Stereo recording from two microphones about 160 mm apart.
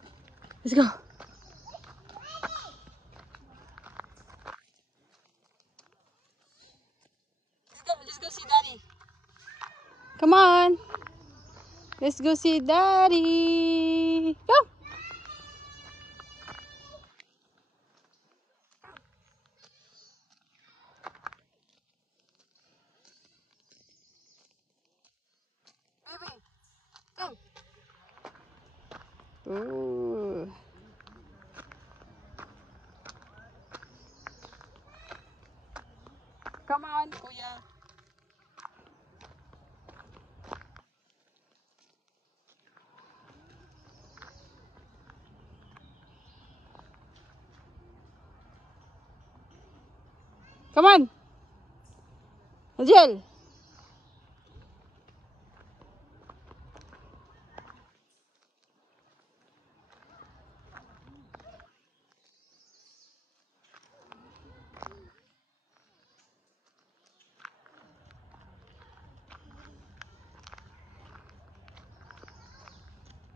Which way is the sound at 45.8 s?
5° left (ahead or behind).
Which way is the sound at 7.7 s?
30° right (ahead or behind).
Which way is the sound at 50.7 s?
5° right (ahead or behind).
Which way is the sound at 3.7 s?
10° right (ahead or behind).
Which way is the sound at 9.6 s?
5° right (ahead or behind).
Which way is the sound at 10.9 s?
10° right (ahead or behind).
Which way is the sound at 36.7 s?
20° right (ahead or behind).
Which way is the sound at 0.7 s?
25° right (ahead or behind).